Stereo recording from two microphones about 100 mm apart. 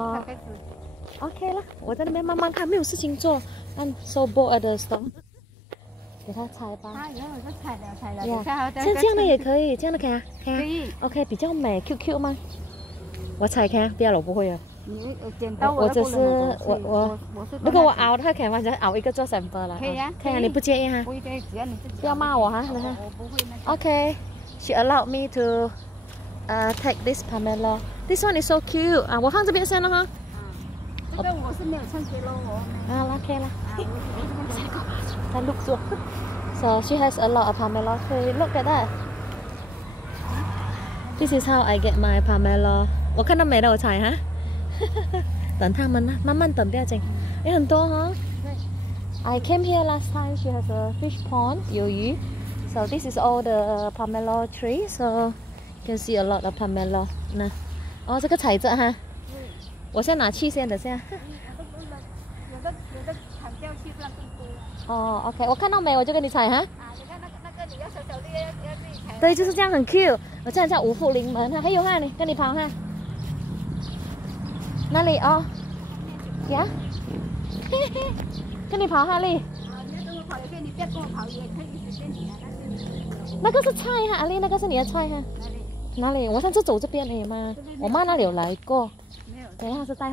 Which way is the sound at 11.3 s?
90° left.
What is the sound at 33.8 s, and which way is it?
Speech, 90° left.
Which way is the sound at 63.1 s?
25° right (ahead or behind).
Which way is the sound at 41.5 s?
85° left.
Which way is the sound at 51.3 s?
45° left (ahead or behind).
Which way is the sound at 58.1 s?
50° left (ahead or behind).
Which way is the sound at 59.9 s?
65° left (ahead or behind).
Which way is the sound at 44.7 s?
50° left (ahead or behind).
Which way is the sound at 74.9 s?
30° left (ahead or behind).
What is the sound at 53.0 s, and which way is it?
Speech, 25° left (ahead or behind).